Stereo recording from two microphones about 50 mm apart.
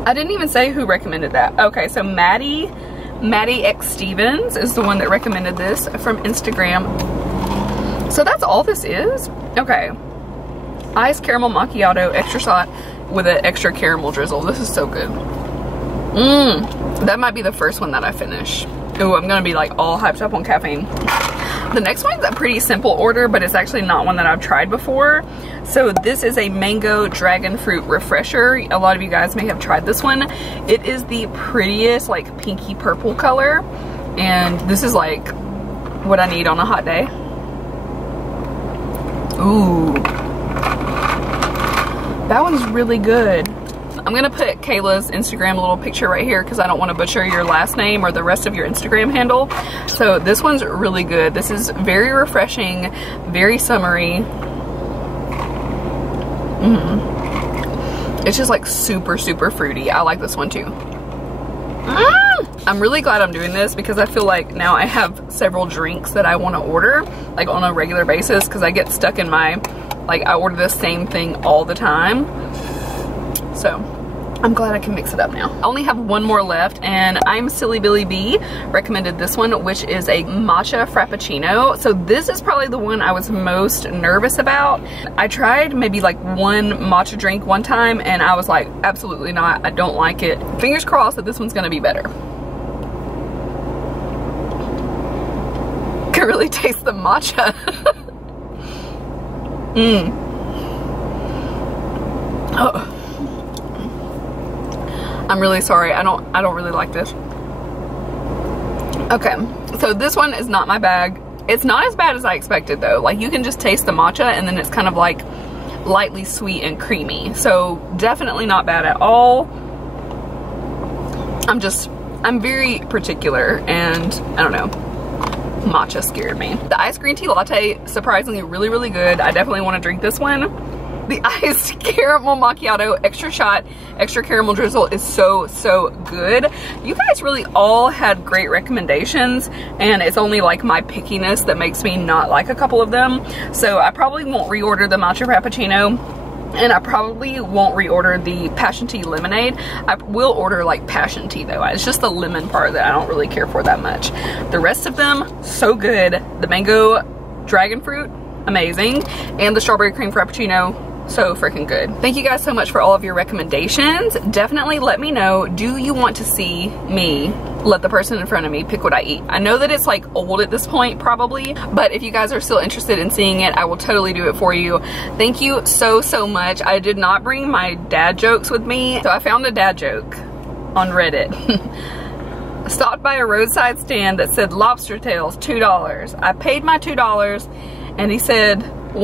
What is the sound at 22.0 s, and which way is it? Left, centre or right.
A woman's voice, centre.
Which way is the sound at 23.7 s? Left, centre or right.
Centre.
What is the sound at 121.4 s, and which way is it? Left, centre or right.
A woman's voice, centre.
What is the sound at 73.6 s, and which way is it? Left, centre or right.
Speech, centre.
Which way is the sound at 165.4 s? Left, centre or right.
Centre.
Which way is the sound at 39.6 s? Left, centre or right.
Centre.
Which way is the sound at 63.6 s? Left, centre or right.
Centre.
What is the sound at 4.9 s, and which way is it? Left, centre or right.
Speech, centre.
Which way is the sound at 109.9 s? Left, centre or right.
Centre.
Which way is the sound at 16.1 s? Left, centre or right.
Centre.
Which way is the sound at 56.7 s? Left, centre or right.
Centre.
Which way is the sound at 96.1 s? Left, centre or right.
Centre.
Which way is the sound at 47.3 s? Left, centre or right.
Centre.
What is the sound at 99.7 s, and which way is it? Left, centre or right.
Speech, centre.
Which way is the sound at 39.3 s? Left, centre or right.
Right.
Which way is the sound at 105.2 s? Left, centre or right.
Centre.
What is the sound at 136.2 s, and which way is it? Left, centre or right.
A woman's voice, centre.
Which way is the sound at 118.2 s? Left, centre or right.
Centre.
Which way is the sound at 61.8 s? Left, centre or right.
Centre.